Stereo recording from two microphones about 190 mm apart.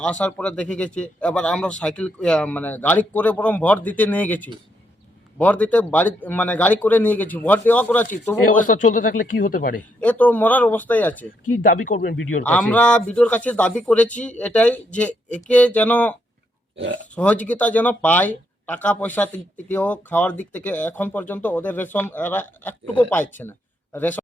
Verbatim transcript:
আসার পরে দেখে গেছি। এবার আমরা সাইকেল মানে গাড়ি করে বরং ভর দিতে নিয়ে গেছি, ভর দিতে বাড়ি মানে গাড়ি করে নিয়ে গেছি, ভর দেওয়া করাচ্ছি। তবু অবস্থা চলতে থাকলে কি হতে পারে? এ তো মরার অবস্থায় আছে। কি দাবি করবেন ভিডিওর কাছে? আমরা ভিডিওর কাছে দাবি করেছি এটাই যে একে যেন সহযোগিতা যেন পায়, টাকা পয়সা দিক থেকেও খাওয়ার দিক থেকে। এখন পর্যন্ত ওদের রেশন এরা একটুকু পাচ্ছে না। রেশন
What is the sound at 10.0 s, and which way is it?
Speech, 10° left (ahead or behind).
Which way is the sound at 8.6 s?
45° left (ahead or behind).